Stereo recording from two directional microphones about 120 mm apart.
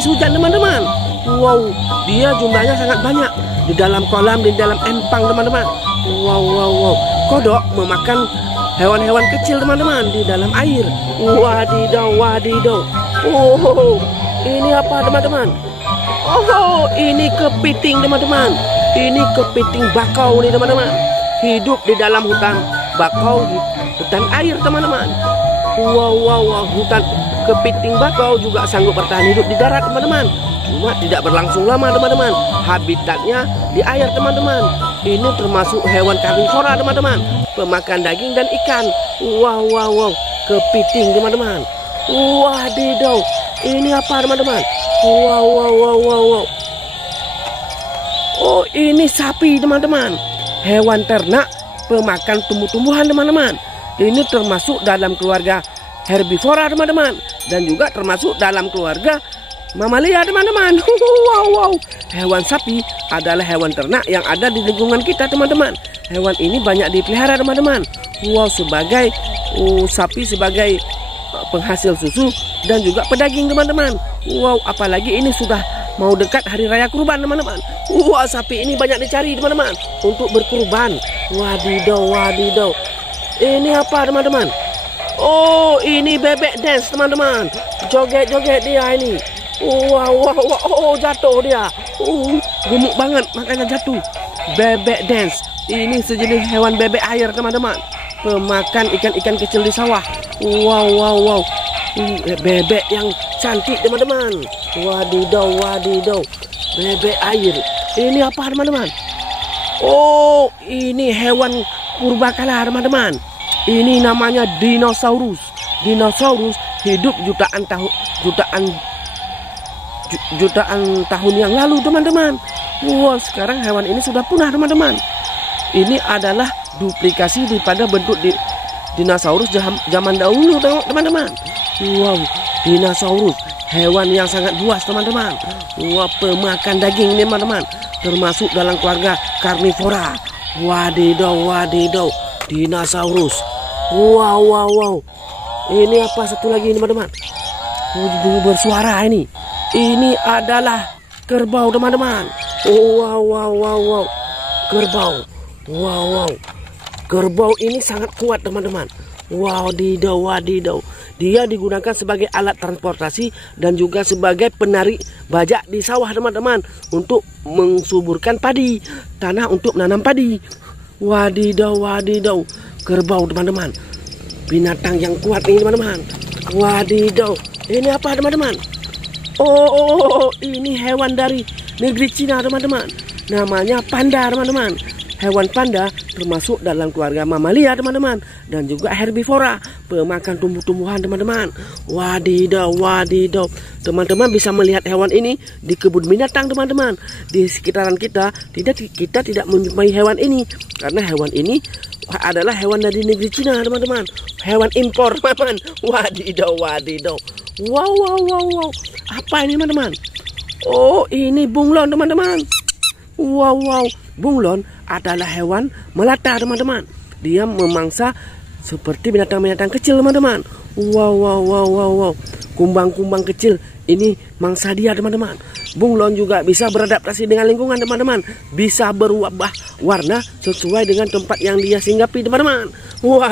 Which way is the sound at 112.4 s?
10° right (ahead or behind).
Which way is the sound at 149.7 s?
Centre (ahead or behind).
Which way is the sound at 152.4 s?
Centre (ahead or behind).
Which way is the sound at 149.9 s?
15° right (ahead or behind).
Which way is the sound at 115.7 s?
20° right (ahead or behind).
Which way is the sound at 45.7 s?
35° right (ahead or behind).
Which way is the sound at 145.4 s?
15° left (ahead or behind).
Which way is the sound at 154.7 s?
30° right (ahead or behind).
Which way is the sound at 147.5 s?
30° left (ahead or behind).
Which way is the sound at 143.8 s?
15° left (ahead or behind).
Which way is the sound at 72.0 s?
Centre (ahead or behind).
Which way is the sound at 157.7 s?
15° right (ahead or behind).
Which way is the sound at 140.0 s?
Centre (ahead or behind).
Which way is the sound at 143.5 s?
25° left (ahead or behind).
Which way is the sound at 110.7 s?
Centre (ahead or behind).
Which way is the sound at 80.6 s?
Centre (ahead or behind).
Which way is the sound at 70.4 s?
5° right (ahead or behind).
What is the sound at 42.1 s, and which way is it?
Speech, 15° right (ahead or behind).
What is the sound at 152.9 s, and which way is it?
Speech, 25° right (ahead or behind).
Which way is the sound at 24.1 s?
10° right (ahead or behind).